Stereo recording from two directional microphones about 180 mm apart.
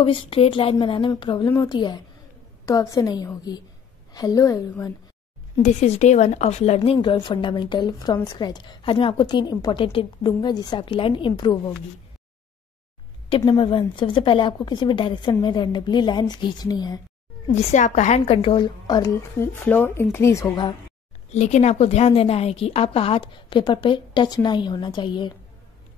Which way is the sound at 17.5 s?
40° left (ahead or behind).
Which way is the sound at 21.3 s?
40° left (ahead or behind).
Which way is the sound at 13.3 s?
30° left (ahead or behind).